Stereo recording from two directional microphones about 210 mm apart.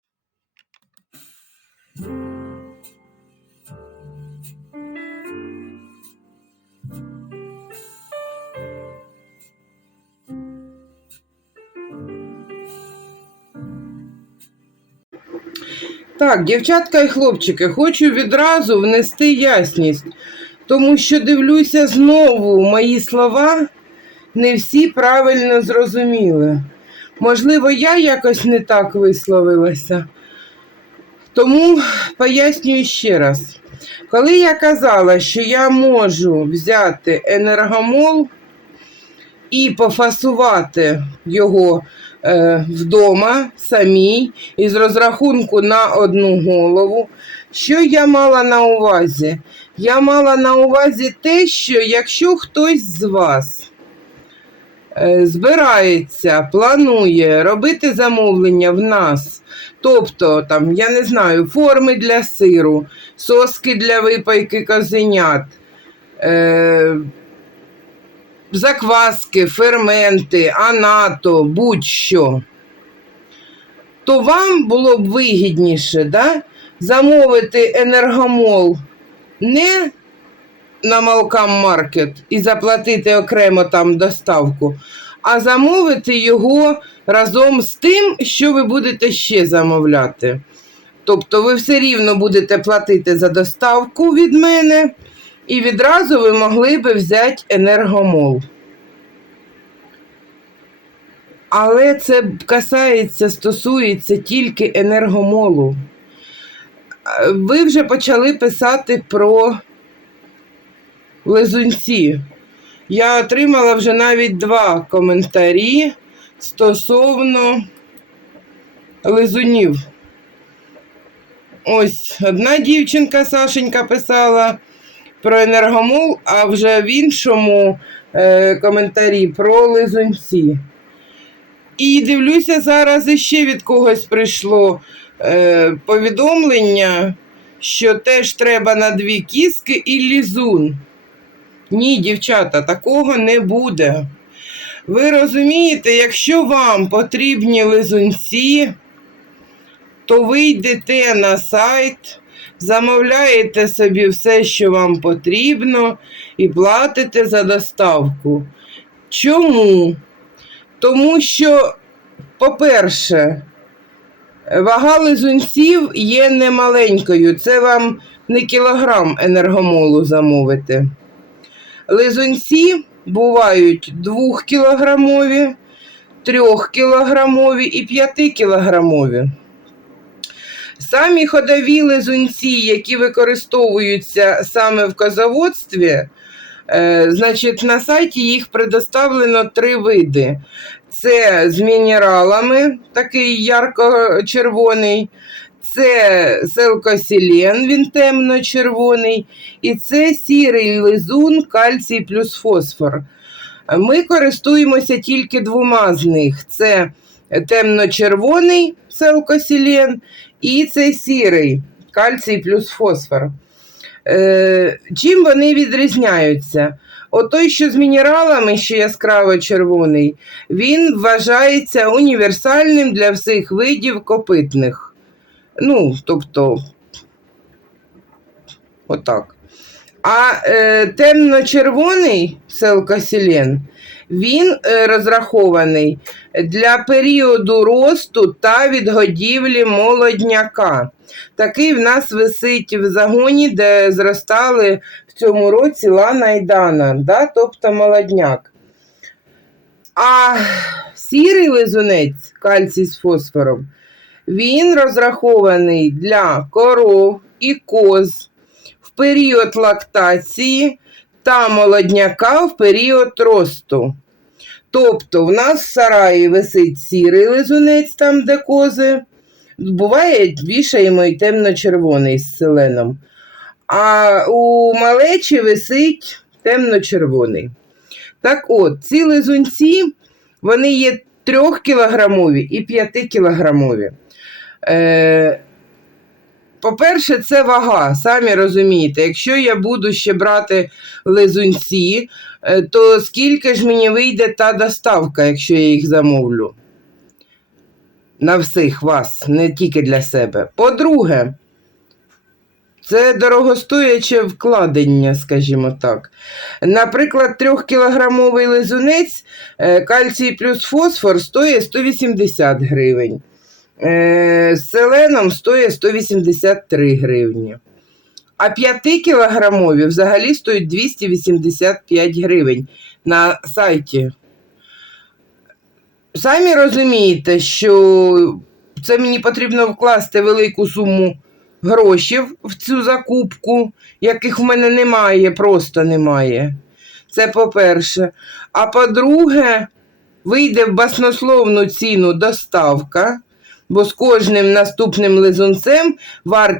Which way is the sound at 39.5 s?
20° right (ahead or behind).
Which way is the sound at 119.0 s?
35° right (ahead or behind).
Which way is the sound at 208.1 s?
20° right (ahead or behind).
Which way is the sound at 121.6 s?
35° right (ahead or behind).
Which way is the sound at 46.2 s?
20° right (ahead or behind).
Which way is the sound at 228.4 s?
20° right (ahead or behind).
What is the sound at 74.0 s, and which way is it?
Speech, 20° right (ahead or behind).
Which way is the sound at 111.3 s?
20° right (ahead or behind).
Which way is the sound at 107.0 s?
20° right (ahead or behind).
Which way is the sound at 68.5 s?
20° right (ahead or behind).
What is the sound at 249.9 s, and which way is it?
Speech, 20° right (ahead or behind).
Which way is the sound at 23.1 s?
20° right (ahead or behind).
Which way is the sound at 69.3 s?
20° right (ahead or behind).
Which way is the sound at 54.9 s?
20° right (ahead or behind).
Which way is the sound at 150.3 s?
35° right (ahead or behind).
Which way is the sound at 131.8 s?
35° right (ahead or behind).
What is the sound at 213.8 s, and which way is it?
Speech, 20° right (ahead or behind).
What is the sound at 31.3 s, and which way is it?
Speech, 20° right (ahead or behind).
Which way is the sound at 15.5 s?
20° right (ahead or behind).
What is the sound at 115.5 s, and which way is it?
Speech, 30° right (ahead or behind).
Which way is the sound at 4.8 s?
35° right (ahead or behind).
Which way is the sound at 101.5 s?
20° right (ahead or behind).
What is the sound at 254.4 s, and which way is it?
Speech, 20° right (ahead or behind).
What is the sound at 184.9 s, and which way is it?
Speech, 20° right (ahead or behind).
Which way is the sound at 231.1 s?
20° right (ahead or behind).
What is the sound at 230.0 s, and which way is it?
Speech, 20° right (ahead or behind).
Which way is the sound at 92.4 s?
15° right (ahead or behind).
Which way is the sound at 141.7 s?
25° right (ahead or behind).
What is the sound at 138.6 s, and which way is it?
Speech, 35° right (ahead or behind).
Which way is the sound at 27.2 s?
20° right (ahead or behind).